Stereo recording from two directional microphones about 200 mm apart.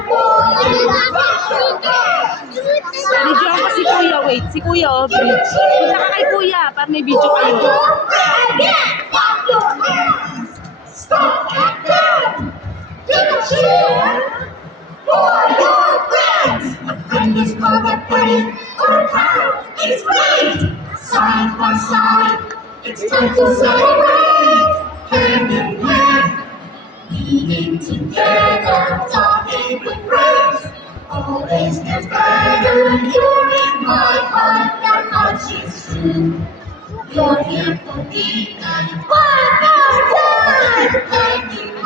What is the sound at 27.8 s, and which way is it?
Music, 20° right (ahead or behind).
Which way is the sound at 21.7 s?
20° right (ahead or behind).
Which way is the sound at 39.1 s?
20° right (ahead or behind).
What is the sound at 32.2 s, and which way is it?
Music, 15° right (ahead or behind).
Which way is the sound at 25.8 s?
20° right (ahead or behind).